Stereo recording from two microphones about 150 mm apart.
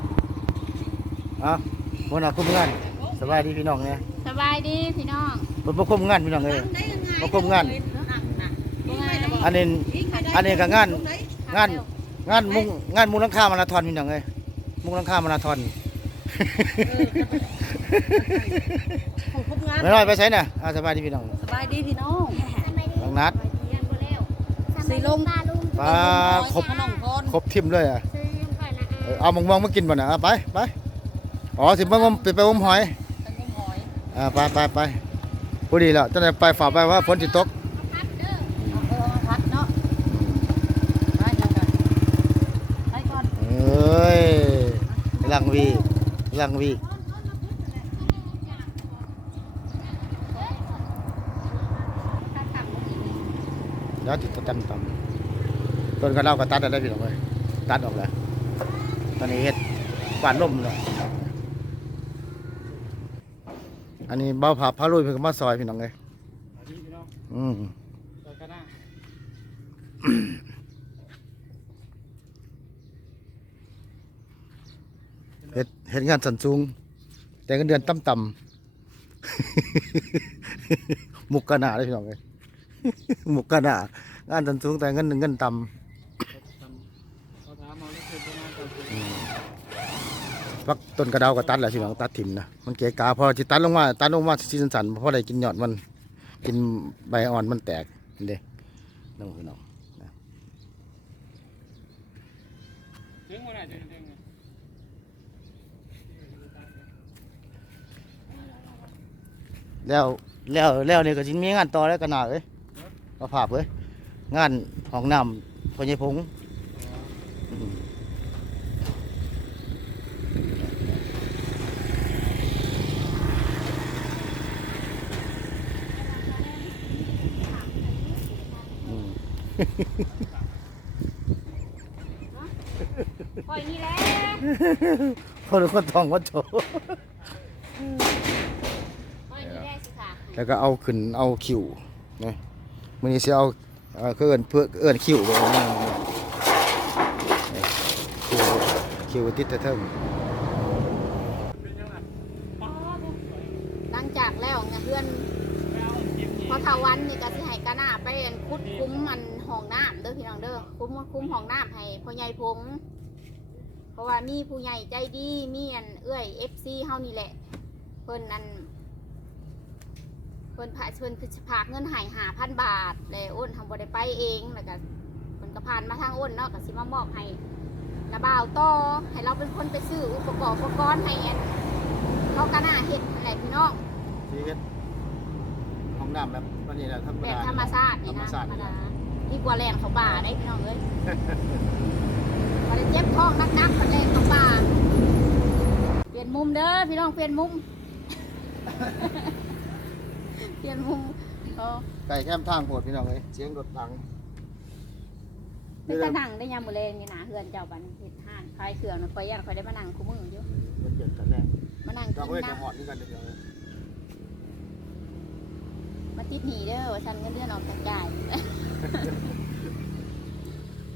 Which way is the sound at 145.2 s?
15° left (ahead or behind).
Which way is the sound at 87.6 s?
Centre (ahead or behind).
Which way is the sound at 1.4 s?
10° right (ahead or behind).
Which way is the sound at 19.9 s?
Centre (ahead or behind).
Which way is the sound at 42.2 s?
15° right (ahead or behind).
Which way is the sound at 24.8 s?
15° right (ahead or behind).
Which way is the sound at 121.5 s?
90° right.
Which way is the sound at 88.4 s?
5° left (ahead or behind).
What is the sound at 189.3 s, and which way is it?
Speech, 25° left (ahead or behind).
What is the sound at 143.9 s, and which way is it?
Speech, 10° right (ahead or behind).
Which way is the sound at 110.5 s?
Centre (ahead or behind).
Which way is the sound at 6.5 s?
80° left.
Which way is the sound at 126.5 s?
40° left (ahead or behind).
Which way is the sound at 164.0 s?
25° left (ahead or behind).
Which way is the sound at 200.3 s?
25° left (ahead or behind).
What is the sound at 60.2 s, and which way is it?
Speech, centre (ahead or behind).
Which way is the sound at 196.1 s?
25° left (ahead or behind).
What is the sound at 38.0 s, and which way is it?
Vehicle, 80° right.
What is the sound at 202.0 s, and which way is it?
Speech, 25° right (ahead or behind).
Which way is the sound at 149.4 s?
5° right (ahead or behind).